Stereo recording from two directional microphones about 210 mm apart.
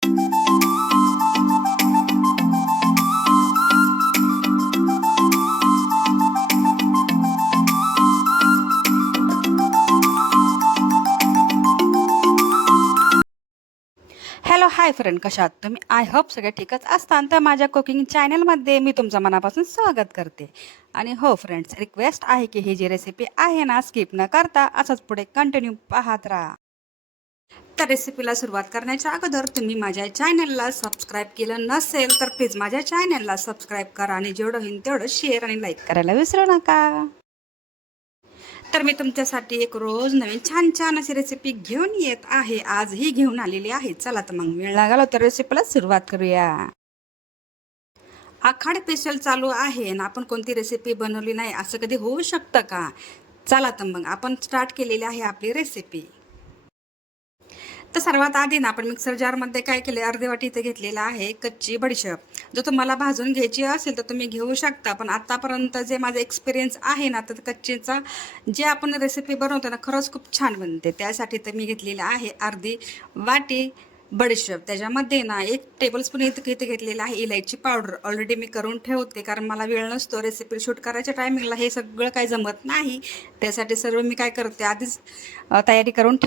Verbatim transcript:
Hello hi friend, कशा आहात तुम्ही? आय होप सगळे ठीकच असतात. तर माझ्या कुकिंग चॅनलमध्ये मी तुमचं मनापासून स्वागत करते. आणि हो फ्रेंड्स, रिक्वेस्ट आहे की ही जी रेसिपी आहे ना, स्किप न करता असंच पुढे कंटिन्यू पाहत राहा. तर रेसिपीला सुरुवात करण्याच्या अगोदर तुम्ही माझ्या चॅनलला सबस्क्राईब केलं नसेल तर प्लीज माझ्या चॅनलला सबस्क्राईब करा आणि जेवढं होईल तेवढं शेअर आणि लाईक करायला विसरू नका. तर मी तुमच्यासाठी एक रोज नवीन छान छान अशी रेसिपी घेऊन येत आहे. आज ही घेऊन आलेली आहे. चला तर मग वेळ लागला तर रेसिपीला सुरुवात करूया. आखाड स्पेशल चालू आहे ना, आपण कोणती रेसिपी बनवली नाही असं कधी होऊ शकतं का? चला तर मग आपण स्टार्ट केलेली आहे आपली रेसिपी. तर सर्वात आधी ना आपण मिक्सर जारमध्ये काय केले, अर्धी वाटी इथे घेतलेला आहे कच्ची बडीशेप. जर तुम्हाला भाजून घ्यायची असेल तर तुम्ही घेऊ शकता, पण आतापर्यंत जे माझा एक्सपिरियन्स आहे ना, तर कच्चीचा जे आपण रेसिपी बनवतो ना, खरंच खूप छान बनते. त्यासाठी तर मी घेतलेला आहे अर्धी वाटी बडीशेप. त्याच्यामध्ये ना एक टेबलस्पून इथे इथे घेतलेला आहे इलायची पावडर. ऑलरेडी मी करून ठेवते, कारण मला वेळ नसतो रेसिपी शूट करायच्या टायमिंगला, हे सगळं काही जमत नाही. त्यासाठी सर्व मी काय करते, आधीच तयारी करून ठेव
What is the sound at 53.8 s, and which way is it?
Speech, centre (ahead or behind).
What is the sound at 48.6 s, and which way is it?
Speech, centre (ahead or behind).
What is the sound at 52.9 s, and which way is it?
A woman's voice, 45° right (ahead or behind).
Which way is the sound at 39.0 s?
Centre (ahead or behind).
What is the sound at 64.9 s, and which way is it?
A woman's voice, centre (ahead or behind).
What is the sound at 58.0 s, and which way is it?
Speech, centre (ahead or behind).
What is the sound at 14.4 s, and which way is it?
A woman's voice, 45° right (ahead or behind).